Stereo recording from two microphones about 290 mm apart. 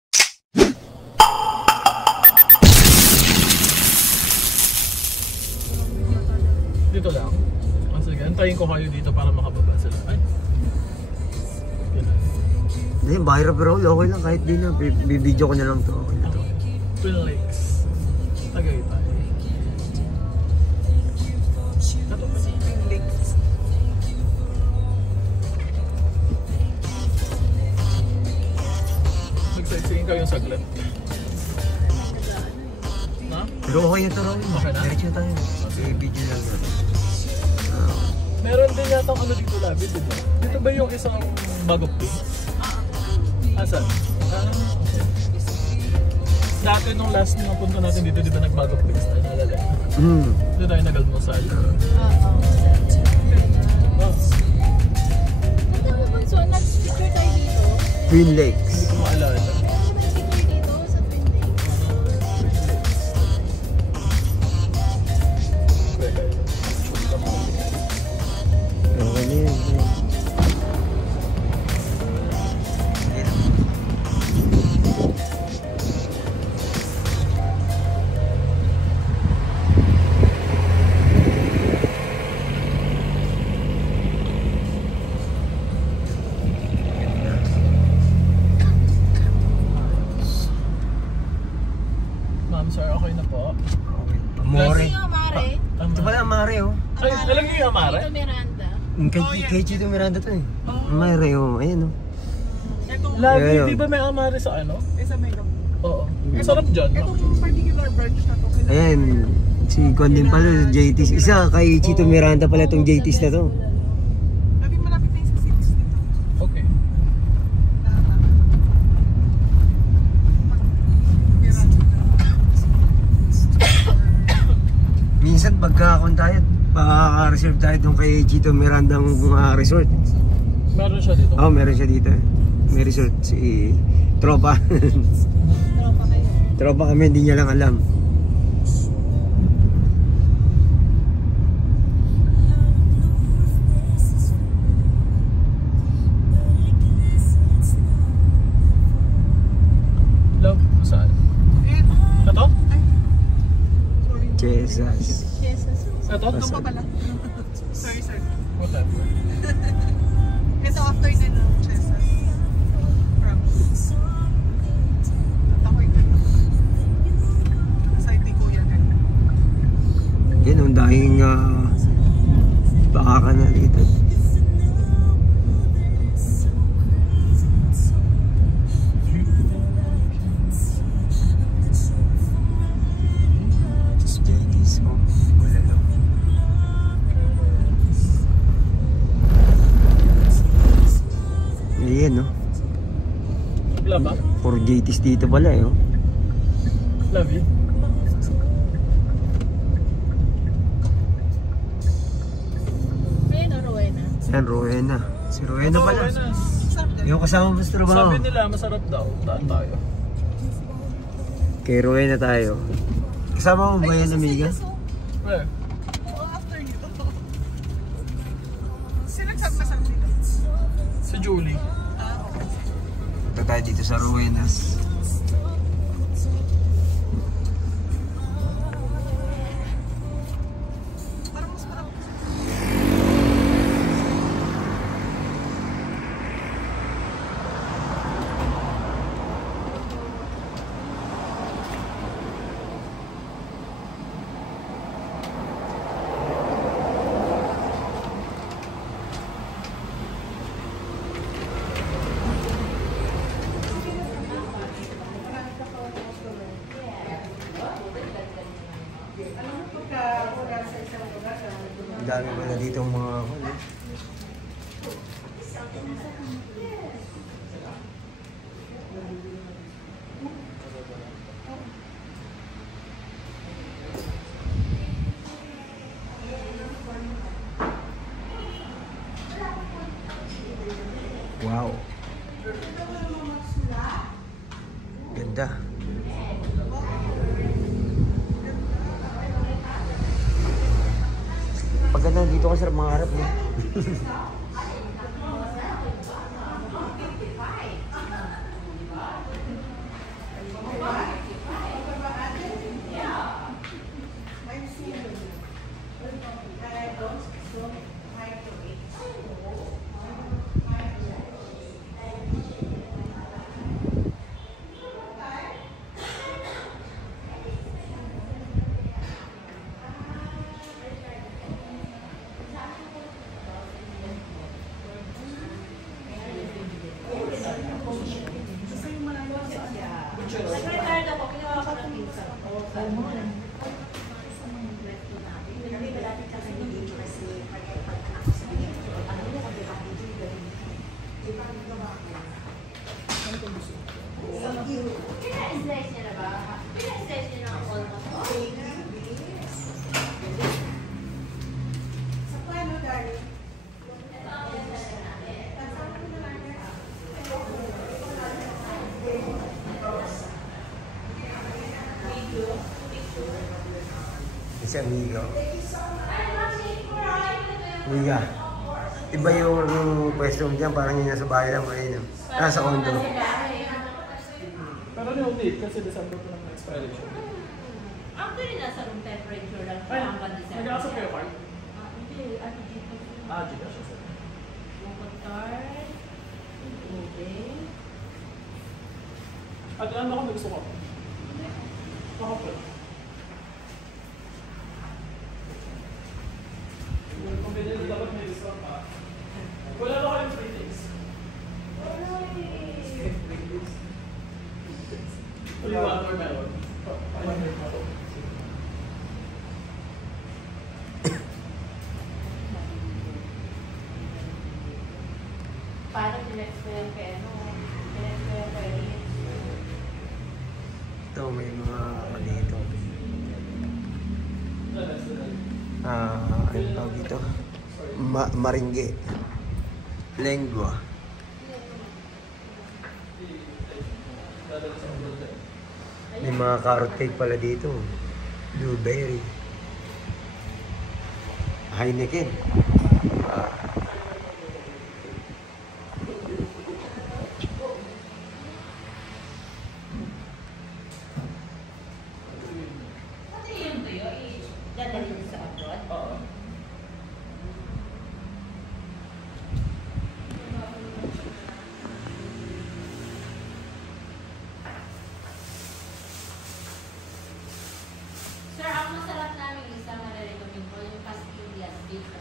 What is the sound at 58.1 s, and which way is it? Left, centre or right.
Music, centre.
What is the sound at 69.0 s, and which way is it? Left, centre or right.
Music, centre.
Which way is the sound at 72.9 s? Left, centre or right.
Centre.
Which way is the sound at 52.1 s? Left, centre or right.
Centre.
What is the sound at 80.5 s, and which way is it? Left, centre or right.
Vehicle, right.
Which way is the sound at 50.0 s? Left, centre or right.
Centre.